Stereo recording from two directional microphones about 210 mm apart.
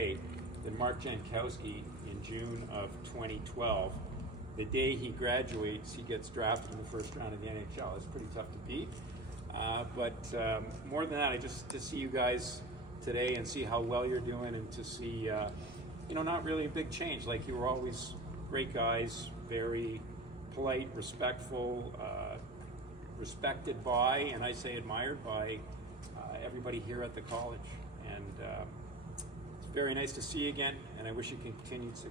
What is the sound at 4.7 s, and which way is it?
Speech, 20° right (ahead or behind).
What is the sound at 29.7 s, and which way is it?
Speech, 20° right (ahead or behind).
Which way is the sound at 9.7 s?
20° right (ahead or behind).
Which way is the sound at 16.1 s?
20° right (ahead or behind).